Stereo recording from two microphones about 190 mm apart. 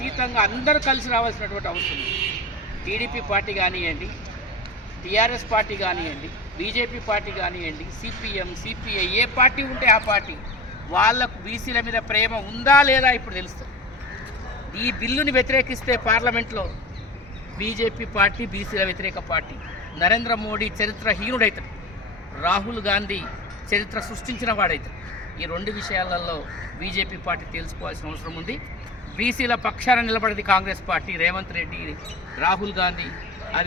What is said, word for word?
ఖచ్చితంగా అందరూ కలిసి రావాల్సినటువంటి అవసరం ఉంది. టీడీపీ పార్టీ కానివ్వండి, టీఆర్ఎస్ పార్టీ కానివ్వండి, బీజేపీ పార్టీ కానివ్వండి, సిపిఎం, సిపిఐ, ఏ పార్టీ ఉంటే ఆ పార్టీ వాళ్ళకు బీసీల మీద ప్రేమ ఉందా లేదా ఇప్పుడు తెలుస్తుంది. ఈ బిల్లుని వ్యతిరేకిస్తే పార్లమెంట్లో బీజేపీ పార్టీ బీసీల వ్యతిరేక పార్టీ. నరేంద్ర మోడీ చరిత్రహీనుడైతాడు, రాహుల్ గాంధీ చరిత్ర సృష్టించిన వాడైతాడు. ఈ రెండు విషయాలలో బీజేపీ పార్టీ తెలుసుకోవాల్సిన అవసరం ఉంది. బీసీల పక్షాన నిలబడింది కాంగ్రెస్ పార్టీ, రేవంత్ రెడ్డి, రాహుల్ గాంధీ.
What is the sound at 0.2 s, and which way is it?
Speech, 35° left (ahead or behind).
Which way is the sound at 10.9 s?
15° left (ahead or behind).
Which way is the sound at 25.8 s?
20° left (ahead or behind).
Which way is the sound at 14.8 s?
15° left (ahead or behind).